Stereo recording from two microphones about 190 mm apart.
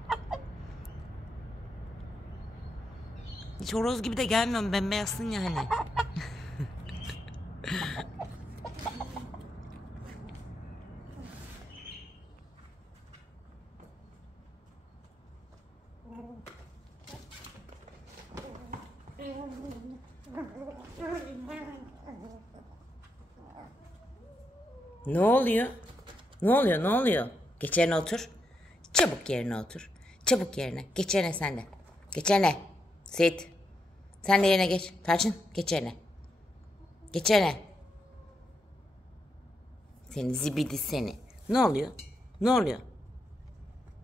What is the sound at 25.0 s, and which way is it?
A woman's voice, 10° left (ahead or behind).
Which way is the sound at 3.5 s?
Centre (ahead or behind).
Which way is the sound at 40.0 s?
5° left (ahead or behind).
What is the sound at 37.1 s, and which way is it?
A woman's voice, centre (ahead or behind).